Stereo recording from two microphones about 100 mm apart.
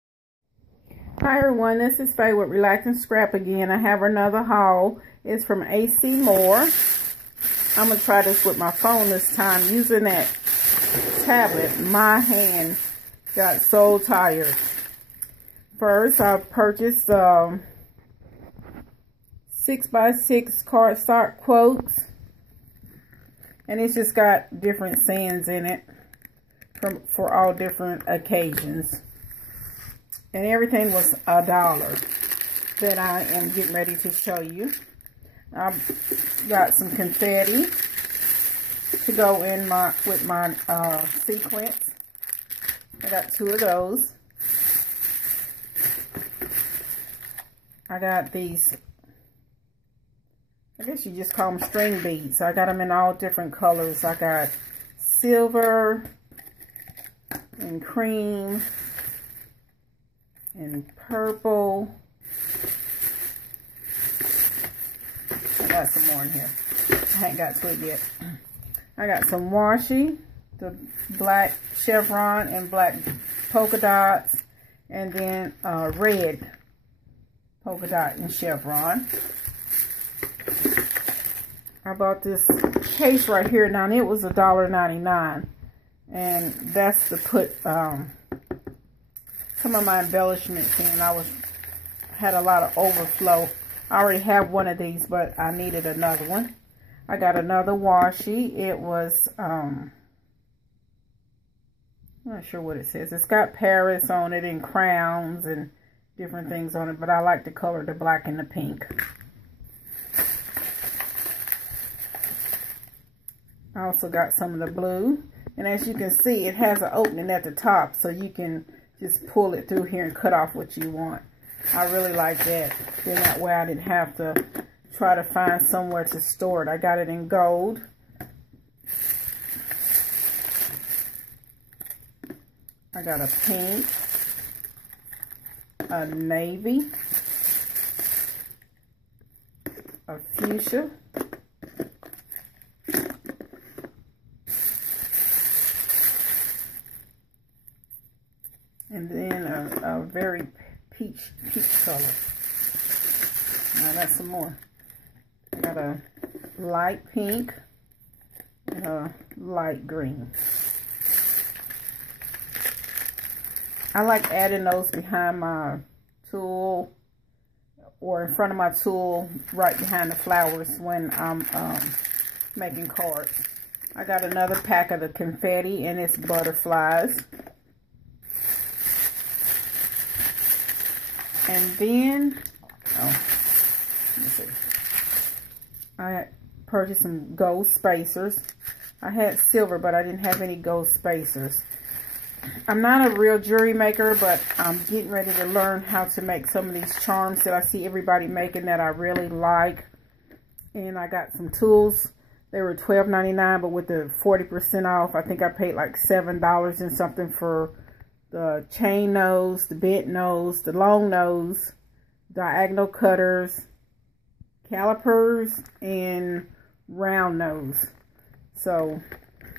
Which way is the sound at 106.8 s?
15° left (ahead or behind).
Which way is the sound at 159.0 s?
20° right (ahead or behind).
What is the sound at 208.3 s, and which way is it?
Speech, 45° right (ahead or behind).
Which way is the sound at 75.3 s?
65° right (ahead or behind).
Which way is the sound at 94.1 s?
45° right (ahead or behind).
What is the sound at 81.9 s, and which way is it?
Speech, 40° right (ahead or behind).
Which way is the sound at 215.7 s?
90° right.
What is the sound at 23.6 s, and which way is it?
A woman's voice, 60° right (ahead or behind).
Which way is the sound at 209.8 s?
55° right (ahead or behind).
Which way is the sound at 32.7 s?
35° right (ahead or behind).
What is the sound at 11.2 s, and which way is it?
Speech, 35° right (ahead or behind).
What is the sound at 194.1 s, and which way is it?
Speech, 20° right (ahead or behind).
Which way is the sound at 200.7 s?
40° right (ahead or behind).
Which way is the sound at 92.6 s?
80° right.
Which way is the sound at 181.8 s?
75° right (ahead or behind).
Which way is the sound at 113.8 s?
10° right (ahead or behind).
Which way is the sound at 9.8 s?
40° right (ahead or behind).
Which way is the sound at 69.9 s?
40° right (ahead or behind).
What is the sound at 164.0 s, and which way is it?
Speech, 40° right (ahead or behind).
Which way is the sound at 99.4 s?
Centre (ahead or behind).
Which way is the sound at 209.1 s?
30° right (ahead or behind).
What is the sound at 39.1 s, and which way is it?
Speech, 25° right (ahead or behind).